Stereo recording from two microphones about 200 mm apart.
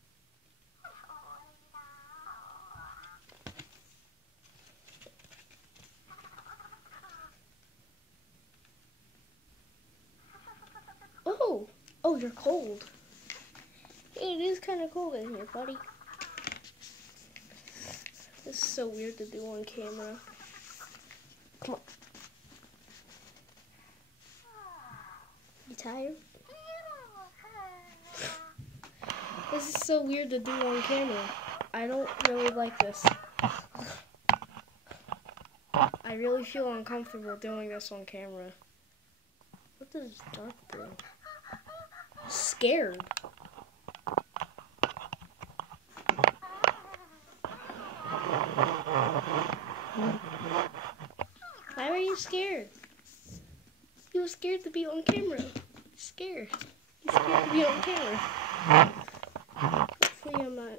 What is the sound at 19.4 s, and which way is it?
Speech, 10° left (ahead or behind).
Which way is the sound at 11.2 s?
Centre (ahead or behind).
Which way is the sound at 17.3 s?
10° left (ahead or behind).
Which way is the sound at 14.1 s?
Centre (ahead or behind).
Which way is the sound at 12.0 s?
10° left (ahead or behind).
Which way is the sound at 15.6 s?
40° left (ahead or behind).